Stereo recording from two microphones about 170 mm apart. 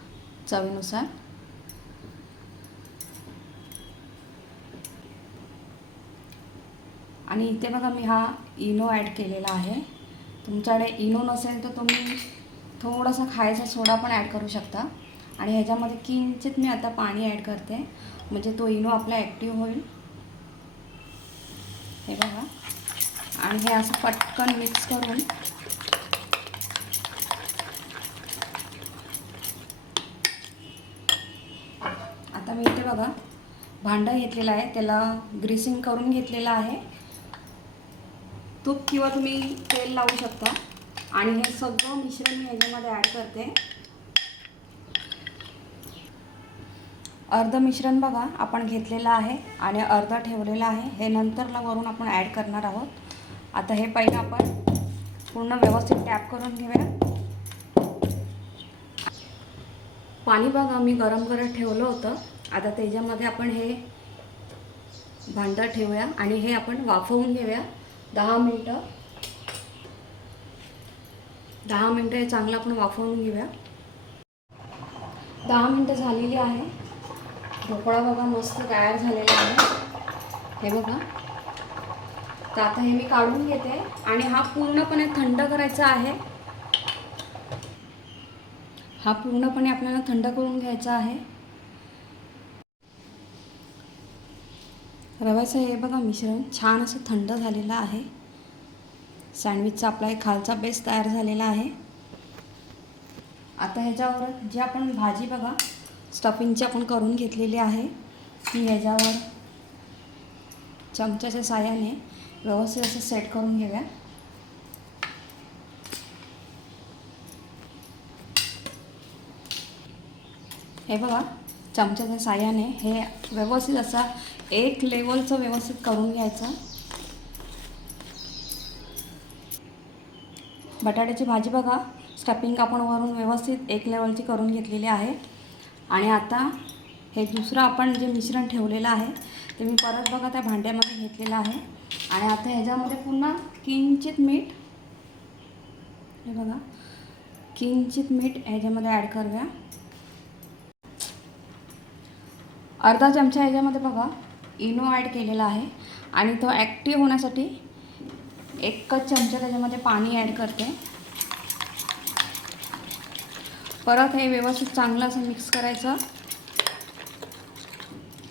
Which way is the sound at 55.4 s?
15° left (ahead or behind).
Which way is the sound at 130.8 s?
25° left (ahead or behind).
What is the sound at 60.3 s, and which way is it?
A woman's voice, 60° left (ahead or behind).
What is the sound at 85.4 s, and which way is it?
A woman's voice, 70° left (ahead or behind).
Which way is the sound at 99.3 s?
35° left (ahead or behind).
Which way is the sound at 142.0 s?
40° left (ahead or behind).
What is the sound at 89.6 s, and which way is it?
A woman's voice, 35° left (ahead or behind).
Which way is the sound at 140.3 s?
35° left (ahead or behind).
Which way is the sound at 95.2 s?
35° left (ahead or behind).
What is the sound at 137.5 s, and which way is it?
A woman's voice, 35° left (ahead or behind).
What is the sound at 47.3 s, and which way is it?
A woman's voice, 20° left (ahead or behind).